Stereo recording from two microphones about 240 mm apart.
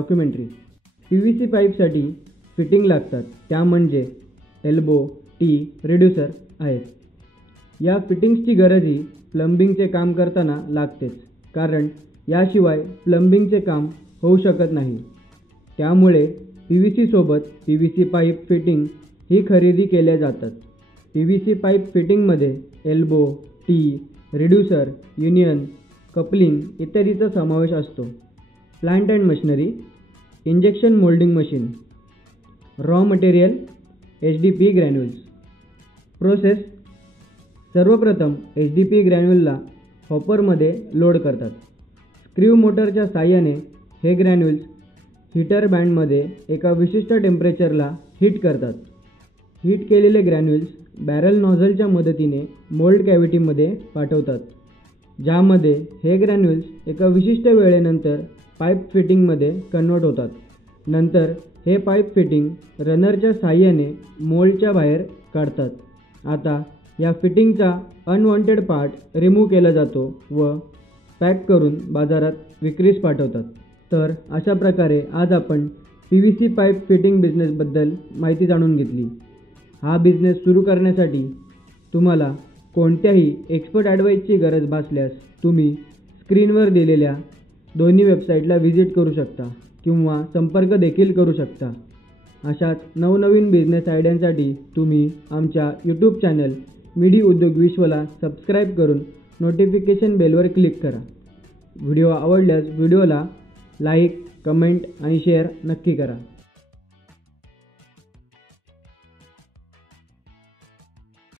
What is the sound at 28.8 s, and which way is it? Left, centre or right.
Speech, centre.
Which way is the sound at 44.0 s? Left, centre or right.
Centre.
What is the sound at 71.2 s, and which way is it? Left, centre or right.
Speech, centre.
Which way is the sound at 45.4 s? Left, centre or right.
Centre.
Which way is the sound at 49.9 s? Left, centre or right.
Centre.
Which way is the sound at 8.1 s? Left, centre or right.
Centre.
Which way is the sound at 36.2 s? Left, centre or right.
Centre.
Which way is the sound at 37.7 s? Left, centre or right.
Centre.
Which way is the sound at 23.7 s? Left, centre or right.
Centre.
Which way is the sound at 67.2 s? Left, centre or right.
Centre.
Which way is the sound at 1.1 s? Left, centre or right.
Centre.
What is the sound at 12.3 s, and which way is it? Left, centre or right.
Speech, centre.